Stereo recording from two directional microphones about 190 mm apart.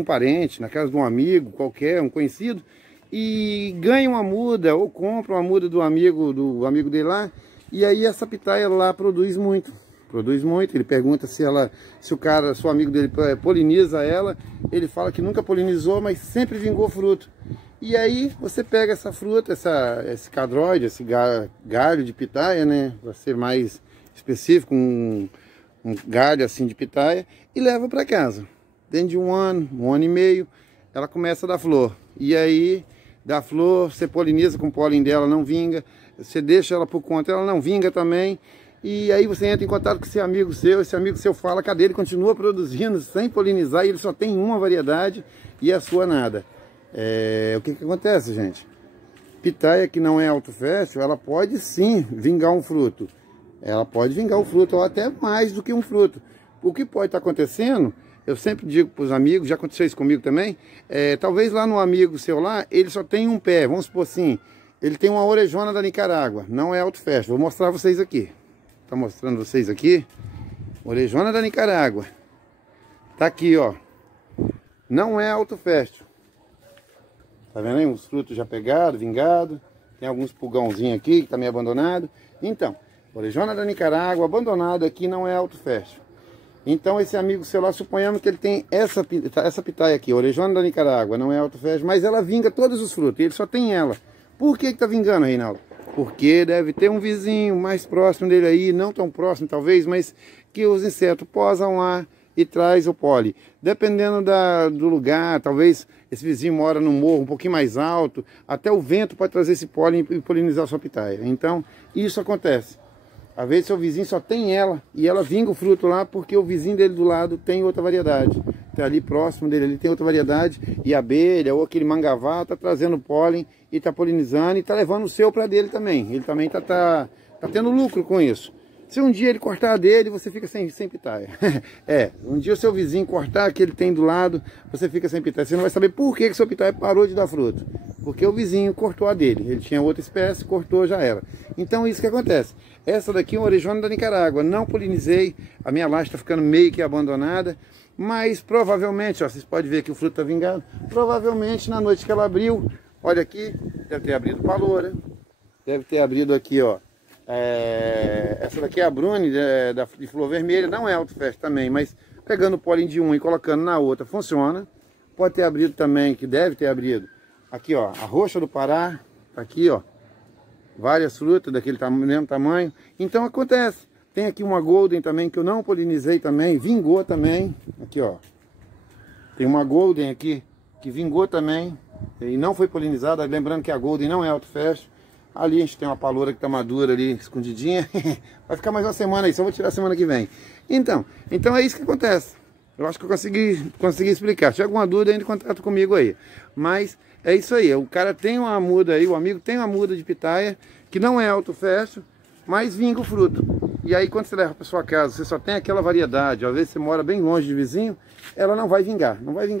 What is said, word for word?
um parente, na casa de um amigo qualquer, um conhecido, e ganha uma muda, ou compra uma muda do amigo, do amigo dele lá, e aí essa pitaia lá produz muito. Produz muito, ele pergunta se ela, se o cara, se o amigo dele poliniza ela, ele fala que nunca polinizou, mas sempre vingou fruto. E aí você pega essa fruta, essa, esse cadroide, esse galho de pitaia, né, para ser mais específico, um, um galho assim de pitaia, e leva para casa. Dentro de um ano, um ano e meio, ela começa a dar flor. E aí, dá flor, você poliniza com o pólen dela, não vinga, você deixa ela por conta, ela não vinga também. E aí você entra em contato com esse amigo seu, esse amigo seu fala que a dele continua produzindo sem polinizar e ele só tem uma variedade e a sua nada. É, o que que acontece, gente? Pitaia que não é autofértil, ela pode sim vingar um fruto. Ela pode vingar o fruto, ou até mais do que um fruto. O que pode estar acontecendo, eu sempre digo para os amigos, já aconteceu isso comigo também, é, talvez lá no amigo seu lá, ele só tem um pé, vamos supor assim, ele tem uma orejona da Nicarágua, não é autofértil, vou mostrar a vocês aqui. Tá mostrando vocês aqui, orejona da Nicarágua, tá aqui, ó, não é autofértil, tá vendo aí, uns frutos já pegados, vingados, tem alguns pulgãozinhos aqui que tá meio abandonado. Então, orejona da Nicarágua, abandonado aqui, não é autofértil. Então esse amigo seu lá, suponhamos que ele tem essa, essa pitaia aqui, orejona da Nicarágua, não é autofértil, mas ela vinga todos os frutos, ele só tem ela. Por que que tá vingando, Reinaldo? Porque deve ter um vizinho mais próximo dele aí, não tão próximo talvez, mas que os insetos posam lá e traz o pólen. Dependendo da, do lugar, talvez esse vizinho mora num morro um pouquinho mais alto, até o vento pode trazer esse pólen e polinizar a sua pitaia. Então, isso acontece. Às vezes seu vizinho só tem ela e ela vinga o fruto lá porque o vizinho dele do lado tem outra variedade. Tá ali próximo dele, ele tem outra variedade e a abelha ou aquele mangavá tá trazendo pólen e tá polinizando e tá levando o seu para dele também. Ele também tá, tá, tá tendo lucro com isso. Se um dia ele cortar a dele, você fica sem, sem pitaia. É, um dia o seu vizinho cortar a que ele tem do lado, você fica sem pitaia. Você não vai saber por que que seu pitaia parou de dar fruto. Porque o vizinho cortou a dele. Ele tinha outra espécie, cortou, já era. Então isso que acontece. Essa daqui é uma orejona da Nicarágua. Não polinizei, a minha laje está ficando meio que abandonada. Mas provavelmente, ó, vocês podem ver que o fruto está vingado. Provavelmente na noite que ela abriu, olha aqui, deve ter abrido paloura. Deve ter abrido aqui, ó. É, essa daqui é a Brune é, da, de flor vermelha, não é autofértil também, mas pegando o pólen de um e colocando na outra funciona. Pode ter abrido também, que deve ter abrido. Aqui, ó, a roxa do Pará, aqui, ó, várias frutas daquele tam mesmo tamanho. Então acontece. Tem aqui uma Golden também que eu não polinizei também, vingou também. Aqui, ó, tem uma Golden aqui que vingou também e não foi polinizada. Lembrando que a Golden não é autofértil. Ali a gente tem uma paloura que está madura ali, escondidinha. Vai ficar mais uma semana aí, só vou tirar a semana que vem. Então, então é isso que acontece. Eu acho que eu consegui, consegui explicar. Se tiver alguma dúvida, entre em contato comigo aí. Mas é isso aí. O cara tem uma muda aí, o amigo tem uma muda de pitaia, que não é autofértil, mas vinga o fruto. E aí quando você leva para sua casa, você só tem aquela variedade. Às vezes você mora bem longe de vizinho, ela não vai vingar. Não vai vingar.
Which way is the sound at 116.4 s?
10° left (ahead or behind).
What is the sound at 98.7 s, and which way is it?
Speech, 20° right (ahead or behind).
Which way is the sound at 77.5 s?
5° left (ahead or behind).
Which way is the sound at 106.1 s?
Centre (ahead or behind).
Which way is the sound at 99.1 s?
10° right (ahead or behind).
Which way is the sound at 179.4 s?
15° left (ahead or behind).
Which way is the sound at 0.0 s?
5° right (ahead or behind).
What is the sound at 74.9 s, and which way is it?
Speech, 5° left (ahead or behind).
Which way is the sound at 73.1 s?
Centre (ahead or behind).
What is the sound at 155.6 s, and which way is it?
Speech, 30° left (ahead or behind).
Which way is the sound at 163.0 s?
Centre (ahead or behind).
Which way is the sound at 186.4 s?
5° left (ahead or behind).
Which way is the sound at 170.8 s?
5° left (ahead or behind).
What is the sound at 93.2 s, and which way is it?
Speech, 5° left (ahead or behind).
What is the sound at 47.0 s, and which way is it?
Speech, 10° left (ahead or behind).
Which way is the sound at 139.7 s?
5° left (ahead or behind).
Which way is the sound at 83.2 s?
5° left (ahead or behind).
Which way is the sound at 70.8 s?
10° right (ahead or behind).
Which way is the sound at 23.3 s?
5° left (ahead or behind).